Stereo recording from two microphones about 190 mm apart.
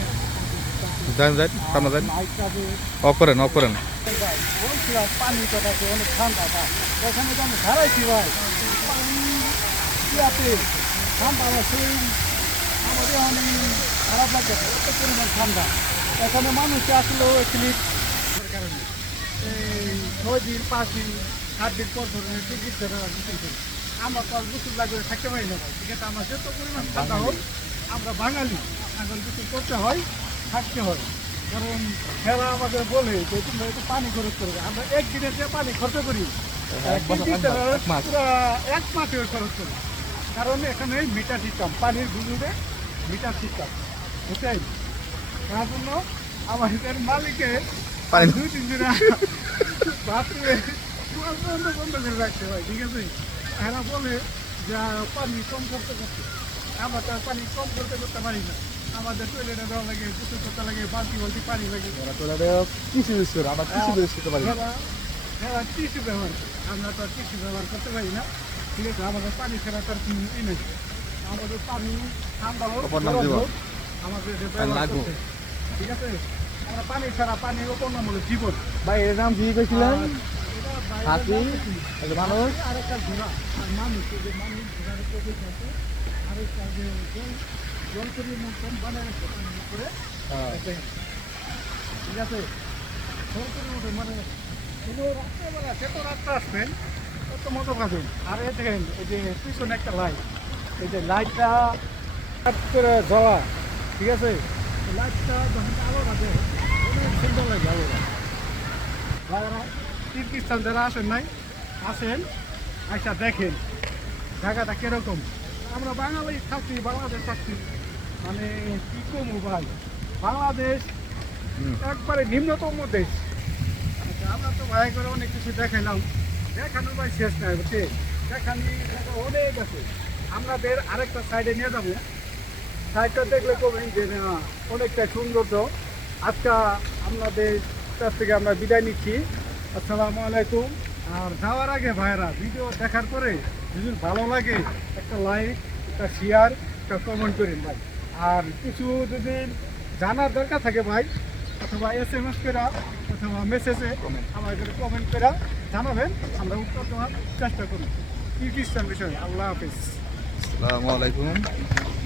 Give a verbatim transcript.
যান যান সামনে যান অফ করেন অফ করেন পানি কাটাতে অনেক ঠান্ডা ওখানে তো আমি হারাইছি ভাই ঠান্ডা আছে আমাদের অনেক খারাপ লাগে এত পরিমাণ ঠান্ডা এখানে মানুষ আসলেও একদিন এই ছয় দিন পাঁচ দিন সাত দিন পর ধরনের টিকিট আমরা তো গোসল লাগে থাকতে পারি না ভাই ঠিক আছে আমার যত পরিমাণ ঠান্ডা হোক আমরা বাঙালি এখন গোসল করতে হয় থাকতে হয় কারণ খেলা আমাদের বলে যে তোমরা একটু পানি খরচ করবে আমরা একদিনের যে পানি খরচ করি এক মাসে খরচ করি কারণ এখানে মিটার সিস্টেম পানির বুঝবে মিটার সিস্টেম বুঝছেন তার জন্য আমাদের মালিকে দুই তিন দিন বাথরুমে বন্ধ বন্ধ করে রাখতে হয় ঠিক আছে এরা বলে যে পানি কম করতে করতে আমরা তো পানি কম করতে করতে পারি না আমাদের টয়লেটে দেওয়া লাগে গোসল করতে লাগে বালতি বালতি পানি লাগে টিস্যু ইউজ করে আমরা টিস্যু ইউজ করতে পারি হ্যাঁ টিস্যু ব্যবহার আমরা তো টিস্যু ব্যবহার করতে পারি না ঠিক আছে আমাদের পানি ছাড়া তার কোনো ই নেই আমাদের পানি ঠান্ডা হোক আমাদের ঠিক আছে আমরা পানি ছাড়া পানির ওপর নাম হলো জীবন ভাই এর নাম কি কইছিলেন হাতি মানুষ আরেকটা ঘোড়া আর মানুষ যে মানুষ ঘোড়ার উপরে আছে আরেকটা যে জল করে মতন বানায় রাখছে পানির উপরে ঠিক আছে জল করে মতন মানে শুধু রাত্রেবেলা যত রাতটা আসবেন তত মতো পাবেন আর এই দেখেন এই যে পিছনে একটা লাইট এই যে লাইটটা করে জ্বলা ঠিক আছে লাইটটা যখন আলো থাকে অনেক সুন্দর লাগে আলোটা যারা তীর্থস্থান যারা আসেন নাই আসেন আচ্ছা দেখেন জায়গাটা কিরকম আমরা বাঙালি থাকছি বাংলাদেশ থাকছি মানে কি কমু ভাই বাংলাদেশ একবারে নিম্নতম দেশ আচ্ছা আমরা তো ভাই করে অনেক কিছু দেখাইলাম দেখানোর ভাই শেষ নাই বুঝছে দেখানি অনেক আছে আমাদের আরেকটা সাইডে নিয়ে যাবো সাইডটা দেখলে কবেন যে না অনেকটা সৌন্দর্য আজকে আপনাদের কাছ থেকে আমরা বিদায় নিচ্ছি আসসালামু আলাইকুম আর যাওয়ার আগে ভাইরা ভিডিও দেখার পরে যদি ভালো লাগে একটা লাইক একটা শেয়ার একটা কমেন্ট করেন ভাই আর কিছু যদি জানার দরকার থাকে ভাই অথবা এস এম এস করা অথবা মেসেজে আমাদের কমেন্ট করা জানাবেন আমরা উত্তর দেওয়ার চেষ্টা করি তীর্থস্থান বিষয়ে আল্লাহ হাফিজ আসসালামু আলাইকুম।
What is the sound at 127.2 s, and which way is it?
Speech, 10° right (ahead or behind).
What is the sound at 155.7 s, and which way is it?
Speech, centre (ahead or behind).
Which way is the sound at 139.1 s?
5° right (ahead or behind).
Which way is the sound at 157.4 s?
5° left (ahead or behind).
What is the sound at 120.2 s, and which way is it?
Speech, 5° right (ahead or behind).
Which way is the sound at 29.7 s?
Centre (ahead or behind).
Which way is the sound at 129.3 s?
25° right (ahead or behind).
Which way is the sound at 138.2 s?
Centre (ahead or behind).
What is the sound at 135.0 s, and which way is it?
Speech, 20° right (ahead or behind).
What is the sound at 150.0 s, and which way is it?
Speech, centre (ahead or behind).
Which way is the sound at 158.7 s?
Centre (ahead or behind).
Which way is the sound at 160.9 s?
15° left (ahead or behind).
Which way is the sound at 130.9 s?
Centre (ahead or behind).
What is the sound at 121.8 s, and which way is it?
Speech, 5° right (ahead or behind).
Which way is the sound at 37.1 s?
5° left (ahead or behind).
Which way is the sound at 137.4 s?
15° right (ahead or behind).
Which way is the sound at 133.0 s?
5° right (ahead or behind).